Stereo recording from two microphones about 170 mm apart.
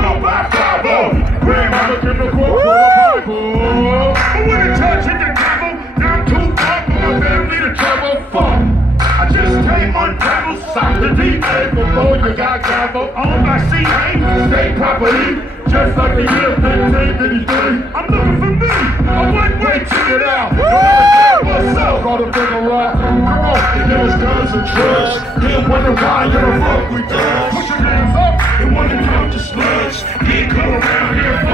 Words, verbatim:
I got gravel on my C A, state property, just like the year fifteen fifty-three. I'm looking for me, a one-way ticket out. What's up? Call the bigger rock. Come on, there was guns and drugs. Didn't wonder why you don't fuck with us. Put your hands up and wanna count the slugs. Get come around here.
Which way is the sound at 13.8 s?
20° right (ahead or behind).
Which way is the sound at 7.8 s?
10° right (ahead or behind).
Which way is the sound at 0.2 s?
25° right (ahead or behind).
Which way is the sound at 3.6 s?
15° right (ahead or behind).